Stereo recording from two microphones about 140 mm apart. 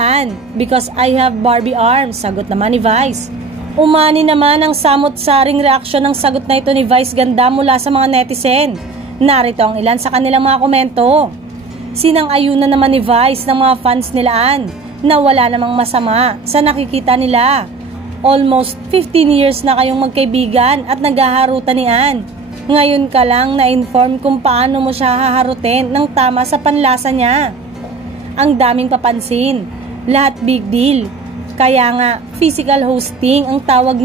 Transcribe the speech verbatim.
Because I have Barbie arms, sagot naman ni Vice. Umani naman ang samot-saring reaksyon ng sagot na ito ni Vice Ganda mula sa mga netizen. Narito ang ilan sa kanilang mga komento. Sinang-ayunan naman ni Vice ng mga fans nilaan na wala namang masama sa nakikita nila. Almost fifteen years na kayong magkaibigan at naghaharutan ni Ann. Ngayon ka lang na-inform kung paano mo siya haharutin ng tama sa panlasa niya. Ang daming papansin, lahat big deal. Kaya nga, physical hosting ang tawag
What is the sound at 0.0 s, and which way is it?
A woman's voice, 50° right (ahead or behind).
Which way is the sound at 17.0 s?
45° right (ahead or behind).